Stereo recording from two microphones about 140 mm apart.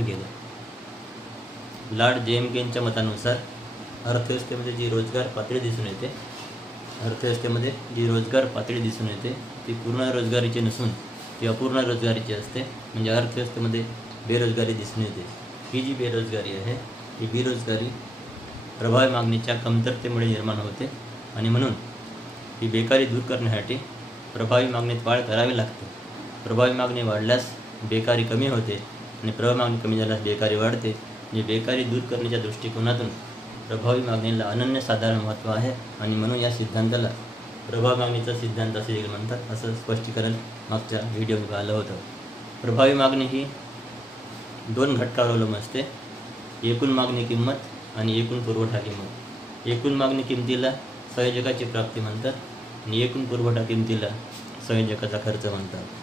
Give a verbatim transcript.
गेलं. लॉर्ड जेमकेनच्या मतानुसार अर्थव्यवस्थेमध्ये जी रोजगार पातळी दिसून येते अर्थव्यवस्थेमध्ये जी रोजगार पातळी दिसून येते ती पूर्ण रोजगारीची नसून ती अपूर्ण रोजगारीची असते. म्हणजे अर्थव्यवस्थेमध्ये बेरोजगारी दिसून येते. ही जी बेरोजगारी आहे ही बेरोजगारी प्रभावी मागणीच्या कमतरतेमुळे निर्माण होते आणि म्हणून ही बेकारी दूर करण्यासाठी प्रभावी मागणीत वाढ करावी लागते. प्रभावी मागणी वाढल्यास बेकारी कमी होते आणि प्रभावी मागणी कमी झाल्यास बेकारी वाढते. म्हणजे बेकारी दूर करण्याच्या दृष्टिकोनातून प्रभावी मागणीला अनन्यसाधारण महत्त्व आहे आणि म्हणून या सिद्धांताला प्रभावी मागणीचा सिद्धांत असे देखील म्हणतात. असं स्पष्टीकरण मागच्या व्हिडिओमध्ये आलं होतं. प्रभावी मागणी ही दोन घटकावर अवलंबून असते. एकूण मागणी किंमत आणि एकूण पुरवठा किंमत. एकूण मागणी किमतीला संयोजकाची प्राप्ती म्हणतात आणि एकूण पुरवठा किमतीला संयोजकाचा खर्च म्हणतात.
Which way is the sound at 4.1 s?
30° left (ahead or behind).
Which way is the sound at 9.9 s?
Centre (ahead or behind).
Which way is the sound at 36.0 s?
20° left (ahead or behind).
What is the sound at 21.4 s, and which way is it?
Speech, 10° left (ahead or behind).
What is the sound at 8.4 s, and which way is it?
Speech, centre (ahead or behind).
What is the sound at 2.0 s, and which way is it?
Speech, centre (ahead or behind).